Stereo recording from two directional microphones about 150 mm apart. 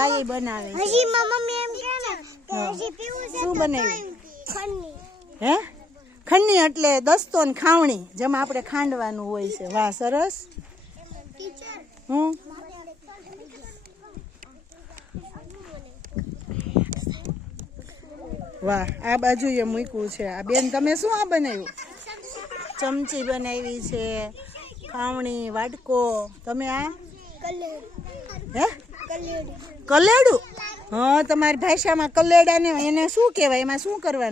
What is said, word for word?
આ બનાવે હજી મમ્મી એમ કહે ને કે હજી પીવું છે શું બનાવ્યું ખન્ની હે ખન્ની એટલે દસ્તો ને ખાવણી જેમાં આપણે ખાંડવાનું હોય છે વાહ સરસ ટીચર હું વાહ આ બાજુ એ મૂક્યું છે આ બેન તમે શું આ બનાવ્યું ચમચી બનાવી છે ખાવણી વાટકો તમે આ હે કલેડું હા તમારી ભાષામાં કલેડા ને એને શું કહેવાય એમાં શું કરવાનું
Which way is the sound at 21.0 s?
15° right (ahead or behind).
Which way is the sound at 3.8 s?
65° right (ahead or behind).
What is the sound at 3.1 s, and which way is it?
Speech, 55° right (ahead or behind).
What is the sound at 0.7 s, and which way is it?
A child's voice, 45° right (ahead or behind).